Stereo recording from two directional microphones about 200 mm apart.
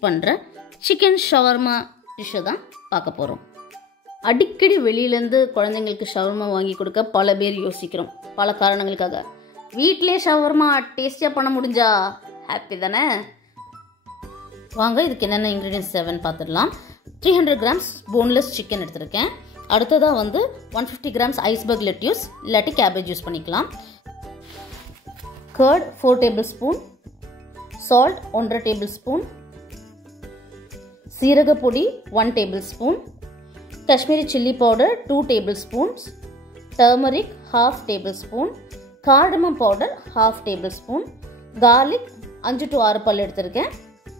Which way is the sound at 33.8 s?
20° left (ahead or behind).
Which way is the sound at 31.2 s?
15° left (ahead or behind).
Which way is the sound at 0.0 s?
55° left (ahead or behind).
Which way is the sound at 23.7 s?
Centre (ahead or behind).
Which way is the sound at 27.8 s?
15° left (ahead or behind).